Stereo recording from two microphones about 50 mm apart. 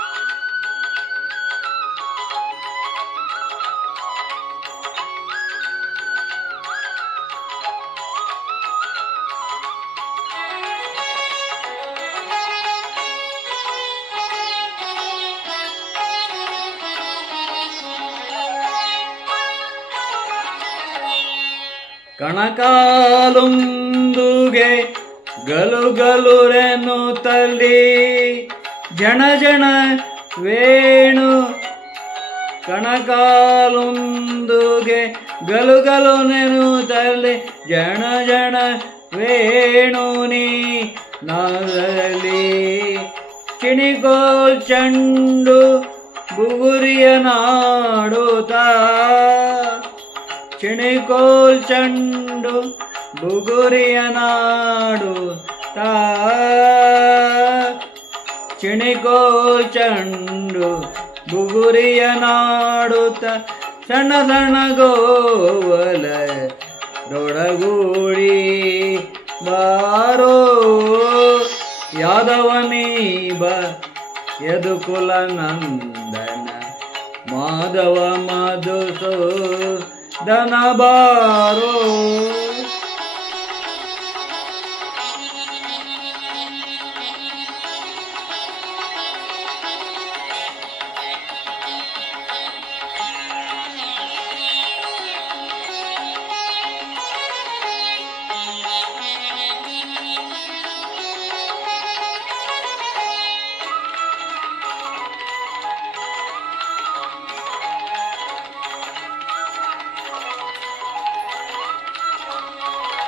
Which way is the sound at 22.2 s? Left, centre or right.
Centre.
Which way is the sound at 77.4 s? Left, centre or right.
Right.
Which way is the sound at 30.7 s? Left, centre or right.
Right.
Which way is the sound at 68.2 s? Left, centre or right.
Right.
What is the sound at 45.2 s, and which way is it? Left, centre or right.
Music, right.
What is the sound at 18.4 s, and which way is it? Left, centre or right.
Music, centre.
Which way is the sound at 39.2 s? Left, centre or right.
Centre.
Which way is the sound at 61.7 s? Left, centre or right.
Centre.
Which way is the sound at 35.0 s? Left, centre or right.
Centre.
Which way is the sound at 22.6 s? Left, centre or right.
Centre.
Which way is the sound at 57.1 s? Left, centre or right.
Centre.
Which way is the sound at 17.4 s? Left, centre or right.
Centre.